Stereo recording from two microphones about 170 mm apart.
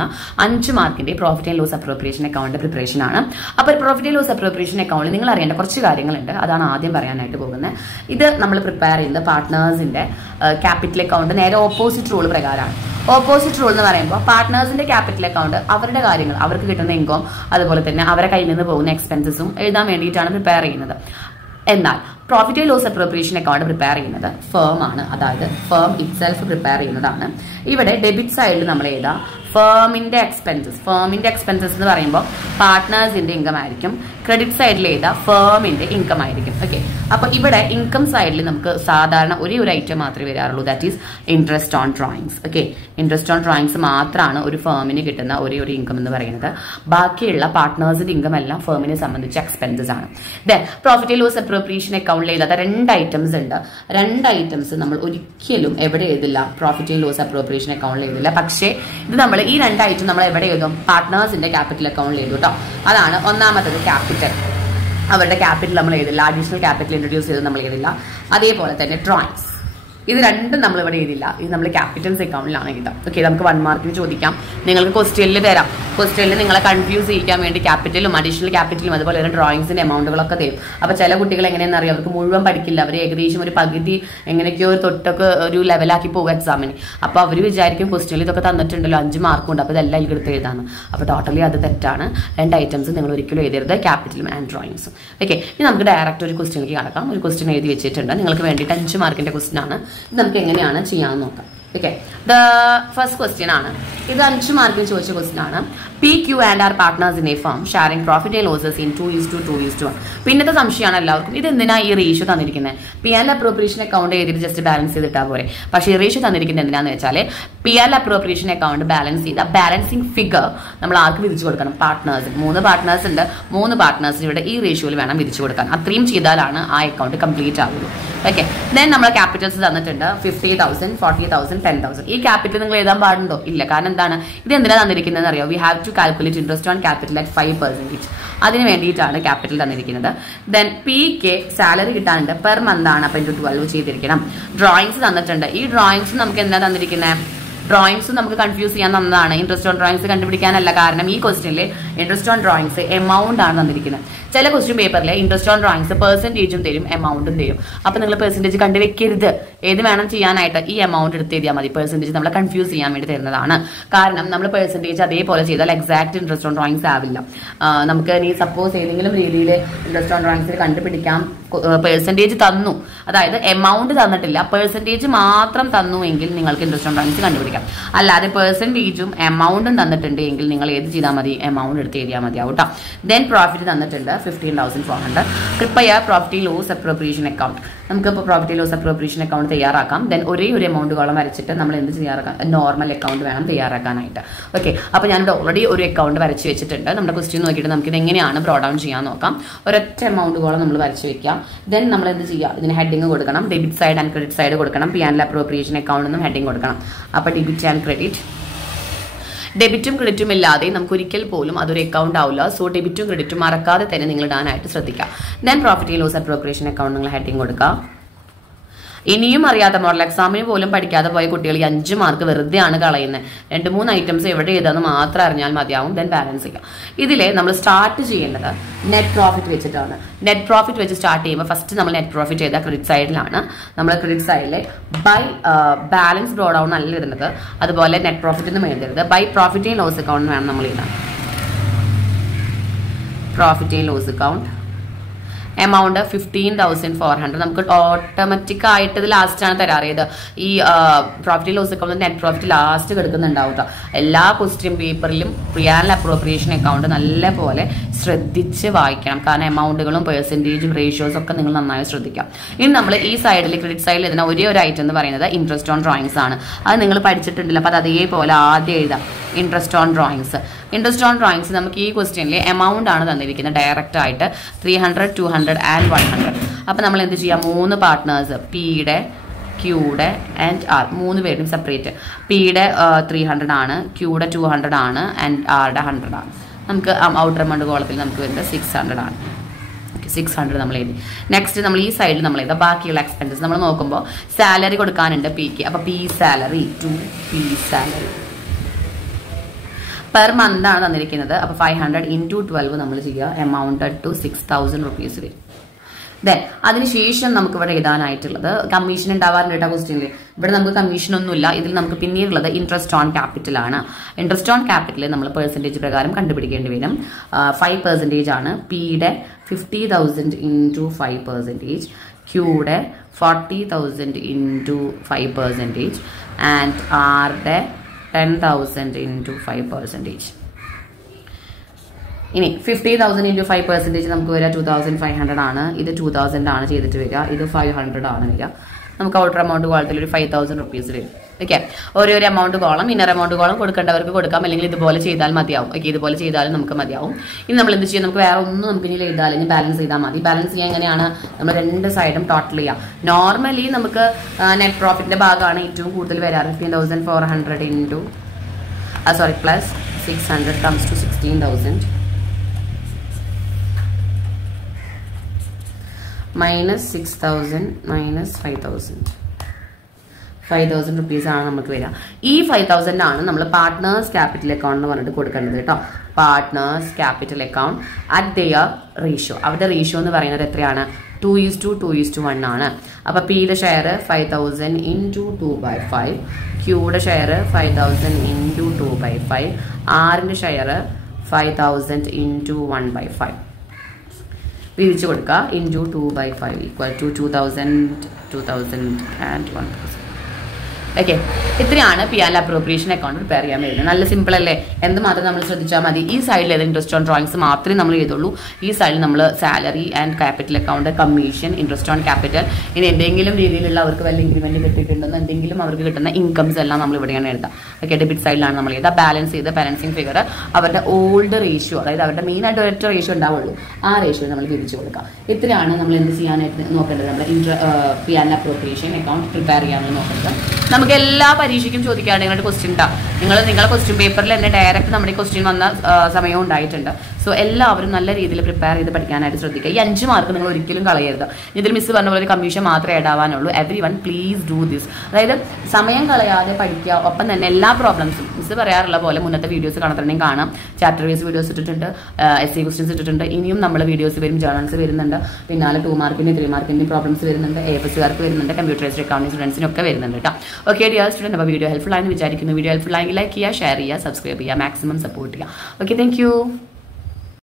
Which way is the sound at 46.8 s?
5° right (ahead or behind).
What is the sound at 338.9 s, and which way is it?
A man's voice, 10° right (ahead or behind).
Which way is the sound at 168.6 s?
20° right (ahead or behind).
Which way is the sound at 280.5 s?
5° right (ahead or behind).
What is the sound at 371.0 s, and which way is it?
A woman's voice, 15° right (ahead or behind).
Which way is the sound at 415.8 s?
5° left (ahead or behind).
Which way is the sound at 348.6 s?
25° right (ahead or behind).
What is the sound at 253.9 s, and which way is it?
A woman's voice, 5° right (ahead or behind).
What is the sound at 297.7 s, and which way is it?
A woman's voice, 10° right (ahead or behind).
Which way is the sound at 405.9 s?
10° right (ahead or behind).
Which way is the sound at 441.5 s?
Centre (ahead or behind).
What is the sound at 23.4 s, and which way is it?
A woman's voice, 10° right (ahead or behind).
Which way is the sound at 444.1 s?
10° right (ahead or behind).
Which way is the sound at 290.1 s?
Centre (ahead or behind).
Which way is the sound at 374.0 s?
15° right (ahead or behind).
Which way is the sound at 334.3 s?
25° right (ahead or behind).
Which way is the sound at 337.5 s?
25° right (ahead or behind).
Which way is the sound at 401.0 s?
5° right (ahead or behind).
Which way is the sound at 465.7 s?
5° right (ahead or behind).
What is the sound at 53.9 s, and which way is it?
A woman's voice, 25° right (ahead or behind).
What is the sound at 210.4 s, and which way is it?
Speech, centre (ahead or behind).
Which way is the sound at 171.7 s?
Centre (ahead or behind).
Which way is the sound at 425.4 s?
25° right (ahead or behind).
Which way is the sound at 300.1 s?
10° right (ahead or behind).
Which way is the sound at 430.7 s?
Centre (ahead or behind).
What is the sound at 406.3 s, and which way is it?
Speech, centre (ahead or behind).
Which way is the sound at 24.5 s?
25° right (ahead or behind).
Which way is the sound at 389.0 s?
15° right (ahead or behind).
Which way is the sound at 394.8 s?
15° right (ahead or behind).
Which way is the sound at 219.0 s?
5° right (ahead or behind).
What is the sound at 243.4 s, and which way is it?
A woman's voice, 10° right (ahead or behind).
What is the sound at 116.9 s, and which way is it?
A woman's voice, 5° right (ahead or behind).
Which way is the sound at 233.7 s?
15° right (ahead or behind).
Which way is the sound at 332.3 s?
10° right (ahead or behind).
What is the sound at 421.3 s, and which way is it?
A woman's voice, 15° right (ahead or behind).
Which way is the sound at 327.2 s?
10° right (ahead or behind).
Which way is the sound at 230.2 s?
5° right (ahead or behind).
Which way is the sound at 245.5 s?
5° right (ahead or behind).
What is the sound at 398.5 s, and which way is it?
A woman's voice, 10° right (ahead or behind).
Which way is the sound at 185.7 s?
5° right (ahead or behind).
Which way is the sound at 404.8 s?
20° right (ahead or behind).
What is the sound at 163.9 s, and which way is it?
A woman's voice, 5° right (ahead or behind).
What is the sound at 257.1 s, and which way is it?
A woman's voice, 10° right (ahead or behind).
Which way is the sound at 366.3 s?
20° right (ahead or behind).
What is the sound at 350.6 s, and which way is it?
A woman's voice, 25° right (ahead or behind).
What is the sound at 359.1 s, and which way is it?
A woman's voice, 15° right (ahead or behind).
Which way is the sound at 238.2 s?
15° right (ahead or behind).